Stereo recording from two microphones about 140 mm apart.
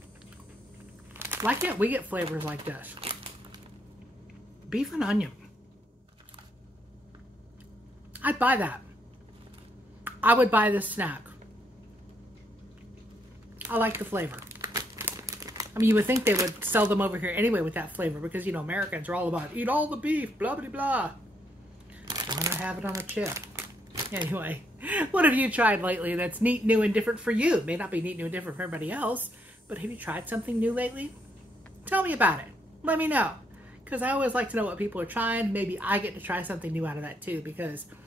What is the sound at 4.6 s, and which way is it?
Speech, 5° right (ahead or behind).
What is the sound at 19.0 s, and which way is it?
Speech, 10° right (ahead or behind).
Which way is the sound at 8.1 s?
10° right (ahead or behind).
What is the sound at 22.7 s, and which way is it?
A woman's voice, 10° right (ahead or behind).